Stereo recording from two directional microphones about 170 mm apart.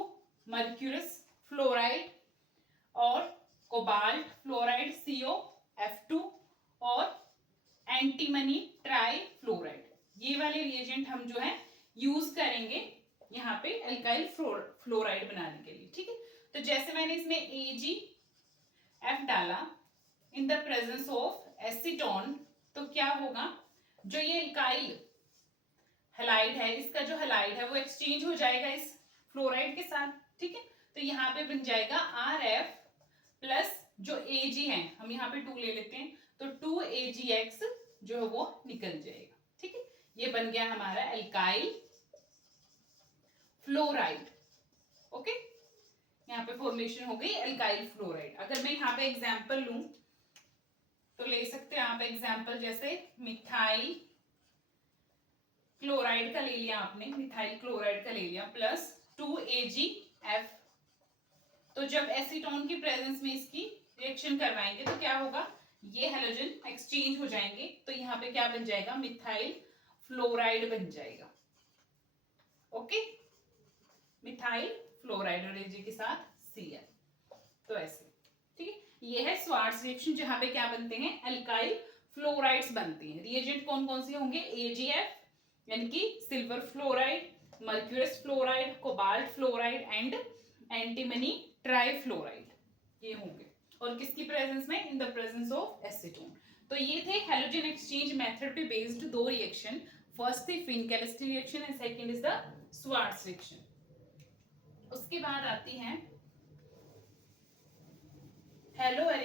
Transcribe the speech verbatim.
Mercurous fluoride और cobalt fluoride सी O F two और antimony try fluoride, ये वाले रिएजेंट हम जो है यूज करेंगे यहाँ पे एल्काइल फ्लोराइड बनाने के लिए। ठीक है, तो जैसे मैंने इसमें ए जी एफ डाला in the presence of acetone, तो क्या होगा, जो ये एल्काइल हैलाइड है, इसका जो हैलाइड है वो एक्सचेंज हो जाएगा इस फ्लोराइड के साथ। ठीक है, तो यहाँ पे बन जाएगा आर एफ प्लस जो ए जी है, हम यहाँ पे टू ले लेते हैं, तो टू ए जी एक्स जो है वो निकल जाएगा। ठीक है, ये बन गया हमारा एल्काइल फ्लोराइड। ओके, यहाँ पे फॉर्मेशन हो गई एल्काइल फ्लोराइड। अगर मैं यहाँ पे एग्जांपल लूं तो ले सकते हैं आप एग्जांपल, जैसे मिथाइल क्लोराइड का ले लिया आपने, मिथाइल क्लोराइड का ले लिया प्लस टू ए जी एफ, तो जब एसीटोन की प्रेजेंस में इसकी रिएक्शन करवाएंगे तो क्या होगा, ये हैलोजन एक्सचेंज हो जाएंगे, तो यहाँ पे क्या बन जाएगा, मिथाइल फ्लोराइड बन जाएगा। ओके, मिथाइल फ्लोराइड और एजी के साथ सी एल, तो ऐसे। ठीक है, ये है स्वार्ट्ज रिएक्शन जहां पे क्या बनते हैं, एल्काइल फ्लोराइड्स बनते हैं। रिएजेंट कौन कौन से होंगे, ए जी एफ यानी कि silver fluoride, mercurous fluoride, cobalt fluoride and antimony try fluoride, ये होंगे। और किसकी प्रेजेंस में, in the presence of acetone. तो ये थे हैलोजन एक्सचेंज मेथड पे बेस्ड दो रिएक्शन, फर्स्ट थी फिनकेलिस्टी reaction and second is the Swarts reaction. उसके बाद आती है हेलो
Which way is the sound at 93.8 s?
10° left (ahead or behind).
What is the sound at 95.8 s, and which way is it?
A woman's voice, 15° left (ahead or behind).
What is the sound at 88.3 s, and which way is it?
Speech, centre (ahead or behind).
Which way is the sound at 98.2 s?
5° left (ahead or behind).